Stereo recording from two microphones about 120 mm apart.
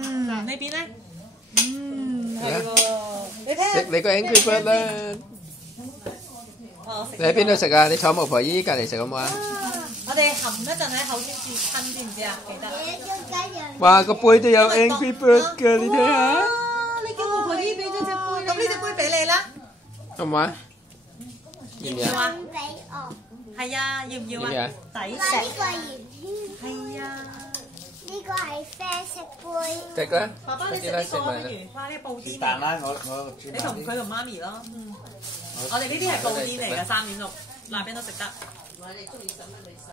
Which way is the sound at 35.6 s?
30° left (ahead or behind).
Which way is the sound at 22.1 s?
15° right (ahead or behind).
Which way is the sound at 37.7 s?
5° left (ahead or behind).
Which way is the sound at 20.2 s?
15° left (ahead or behind).